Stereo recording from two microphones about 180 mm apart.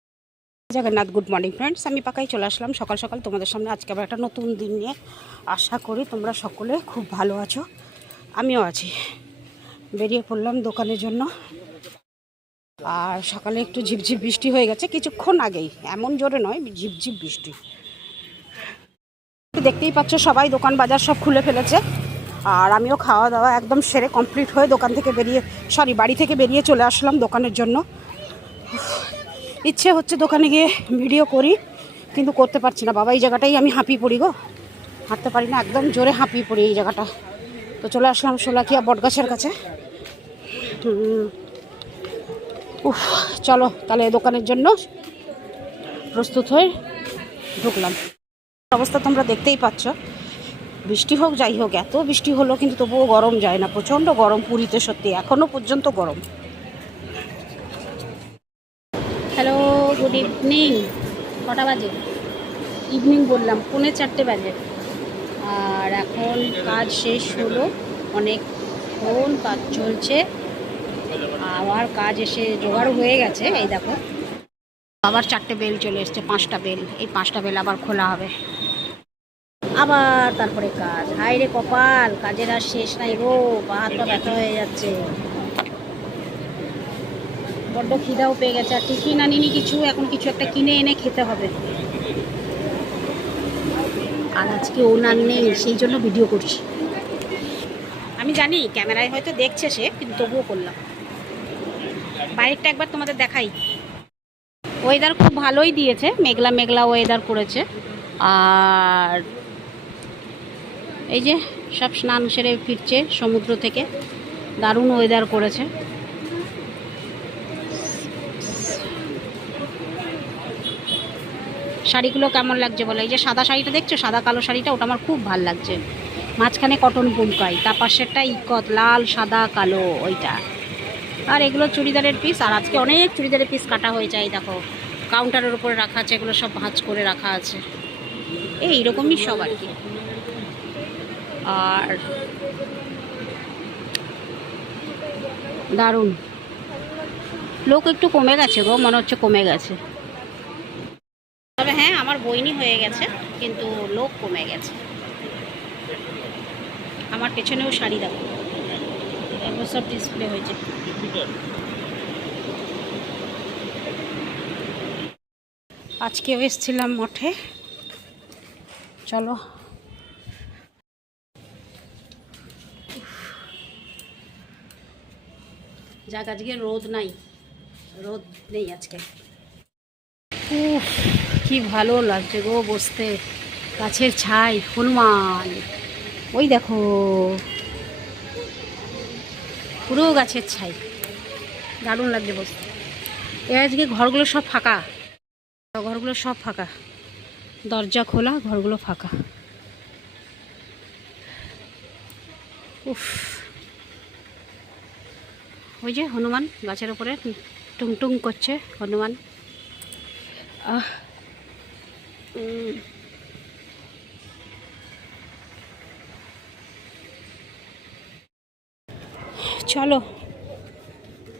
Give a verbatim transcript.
Jagannath good morning friends आमी पाकाई चले आसलाम सकाल सकाल तुम्हारे सामने आज के आबार एक नतून दिन निये आशा करी तोमरा सकले खूब भालो आछो आमिओ आछि बेरिये पड़लाम दोकानेर जन्य और सकाले एकटु झिपझिप बृष्टि हये गेछे किछुक्षण आगेई एमन जोरे नय झिपझिप बृष्टि देखतेई पाচ্ছ सबाई दोकान बाजार सब खुले फेलेছে और आमिओ खावा दावा एकदम सेरे कमप्लीट हये दोकान थेके बेरिये सरि बाड़ी थेके बेरिये चले आसलाम दोकानेर जन्य इच्छे होच्छे दोकाने गिये भिडियो करी किन्तु करते पारछि ना बाबा। जगहटाई आमी हाँपिये पड़ी गो हाঁটতে पारी ना एकदम जोरे हाँपिये पड़ी এই জায়গাটা। तो चले आसलाम शोलाकिया बटगाछेर काছে। उफ चलो ताहले दोकानेर जन्य प्रस्तुत हये ढुकलाम। अवस्था तोमरा देखतेई पाচ্ছ বৃষ্টি হোক যাই হোক এত বৃষ্টি হলো কিন্তু তবুও গরম যায় না প্রচণ্ড গরম পুরীতে সত্যি এখনও পর্যন্ত গরম। हेलो गुड इवनिंग कटा बाजे इवनिंग बोललाम पौने चारटे बाजे और एखन काज शेष हलो अनेकक्षण काज चलছে आबार काज एसे जोगाड़ হয়ে গেছে। এই দেখো আবার চারটে বেল চলে এসেছে পাঁচটা বেল এই পাঁচটা বেল আবার খোলা হবে আবার তারপরে কাজ। হায় রে কপাল কাজের আর শেষ নাই গো পা হাত পা ব্যথা হয়ে যাচ্ছে বড্ড খিদাও পেয়ে গেছে আর টিফিন আনিনি কিছু এখন কিছু একটা কিনে এনে খেতে হবে আর আজকে ওনার নেই সেই জন্য ভিডিও করছি। আমি জানি ক্যামেরায় হয়তো দেখছে সে কিন্তু তবুও করলাম। বাইরেটা একবার তোমাদের দেখাই। ওয়েদার খুব ভালোই দিয়েছে মেঘলা মেঘলা ওয়েদার করেছে আর এই যে সব স্নান সেরে ফিরছে সমুদ্র থেকে দারুণ ওয়েদার করেছে। শাড়িগুলো কেমন লাগছে বলো। এই যে সাদা শাড়িটা দেখছো সাদা কালো শাড়িটা ওটা আমার খুব ভালো লাগছে মাঝখানে কটন বুমকাই তার পাশেরটা ইকত লাল সাদা কালো ওইটা আর এগুলো চুড়িদারের পিস আর আজকে অনেক চুড়িদারের পিস কাটা হয়েছে। এই দেখো কাউন্টারের উপরে রাখা আছে এগুলো সব ভাঁজ করে রাখা আছে এই রকমই সব আর কি। আর দারুণ লোক একটু কমে গেছে গো মনে হচ্ছে কমে গেছে তবে হ্যাঁ আমার বইনি হয়ে গেছে কিন্তু লোক কমে গেছে। আমার পেছনেও শাড়ি দেখো এগুলো সব ডিসপ্লে হয়েছে। আজকেও এসেছিলাম মঠে চলো যাক আজকে রোদ নাই রোদ নেই আজকে। উফ কি ভালো লাগছে গো বসতে গাছের ছাই হনুমান ওই দেখো পুরো গাছের ছাই দারুণ লাগছে বসতে। এ আজকে ঘরগুলো সব ফাঁকা ঘরগুলো সব ফাঁকা দরজা খোলা ঘরগুলো ফাঁকা। উফ ওই যে হনুমান গাছের উপরে টুংটুং করছে হনুমান। আহ চলো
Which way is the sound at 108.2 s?
25° right (ahead or behind).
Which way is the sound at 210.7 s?
55° left (ahead or behind).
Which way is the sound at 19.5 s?
20° left (ahead or behind).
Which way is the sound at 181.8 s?
5° right (ahead or behind).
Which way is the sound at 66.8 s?
Centre (ahead or behind).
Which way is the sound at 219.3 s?
25° left (ahead or behind).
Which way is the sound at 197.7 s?
35° left (ahead or behind).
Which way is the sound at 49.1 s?
20° left (ahead or behind).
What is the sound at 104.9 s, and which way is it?
Speech, 5° left (ahead or behind).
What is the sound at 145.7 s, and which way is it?
Speech, 20° right (ahead or behind).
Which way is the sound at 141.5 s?
15° right (ahead or behind).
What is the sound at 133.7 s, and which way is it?
A woman's voice, centre (ahead or behind).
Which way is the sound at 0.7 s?
15° left (ahead or behind).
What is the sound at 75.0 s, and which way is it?
Speech, 5° left (ahead or behind).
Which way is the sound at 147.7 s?
45° right (ahead or behind).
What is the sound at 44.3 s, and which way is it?
Speech, 20° left (ahead or behind).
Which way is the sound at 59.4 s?
Centre (ahead or behind).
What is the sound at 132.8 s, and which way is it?
A woman's voice, 10° left (ahead or behind).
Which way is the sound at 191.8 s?
Centre (ahead or behind).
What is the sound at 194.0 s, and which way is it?
Speech, 5° left (ahead or behind).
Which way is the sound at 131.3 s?
10° left (ahead or behind).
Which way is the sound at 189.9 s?
5° right (ahead or behind).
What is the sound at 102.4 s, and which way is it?
Speech, centre (ahead or behind).